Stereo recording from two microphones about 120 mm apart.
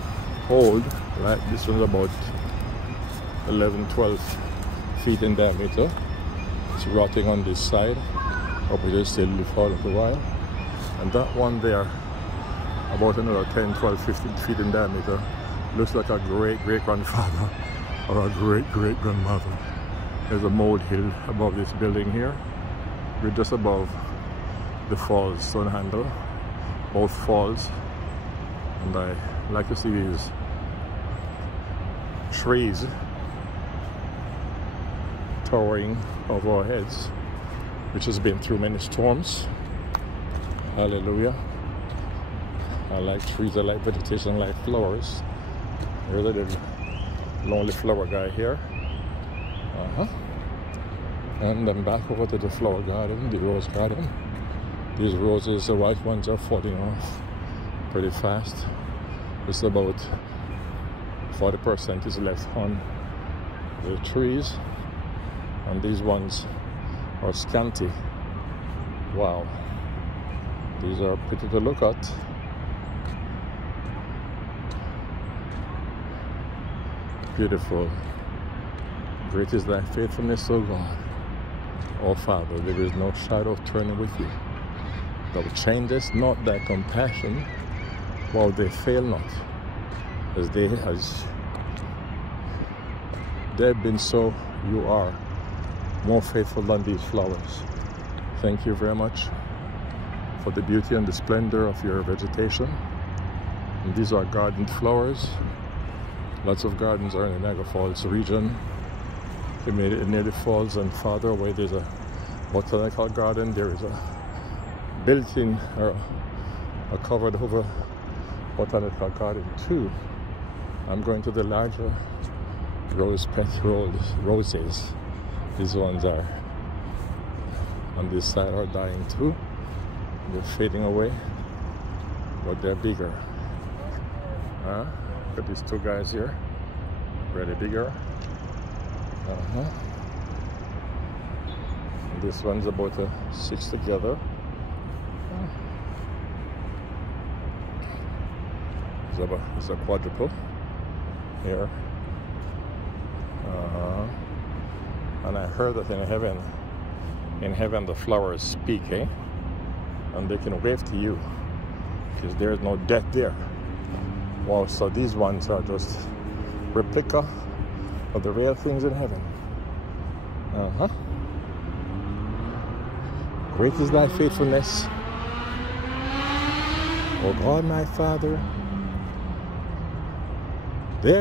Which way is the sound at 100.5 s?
30° left (ahead or behind).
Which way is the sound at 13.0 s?
25° left (ahead or behind).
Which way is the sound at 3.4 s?
35° left (ahead or behind).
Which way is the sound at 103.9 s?
30° left (ahead or behind).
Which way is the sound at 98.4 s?
40° left (ahead or behind).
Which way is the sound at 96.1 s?
30° left (ahead or behind).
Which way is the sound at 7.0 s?
50° left (ahead or behind).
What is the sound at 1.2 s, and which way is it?
Speech, 35° left (ahead or behind).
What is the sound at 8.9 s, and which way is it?
Speech, 45° left (ahead or behind).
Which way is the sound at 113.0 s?
30° left (ahead or behind).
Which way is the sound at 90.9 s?
30° left (ahead or behind).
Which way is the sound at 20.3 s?
20° left (ahead or behind).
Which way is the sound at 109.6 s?
40° left (ahead or behind).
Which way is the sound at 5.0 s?
50° left (ahead or behind).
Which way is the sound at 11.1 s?
30° left (ahead or behind).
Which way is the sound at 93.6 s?
40° left (ahead or behind).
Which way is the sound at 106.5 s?
45° left (ahead or behind).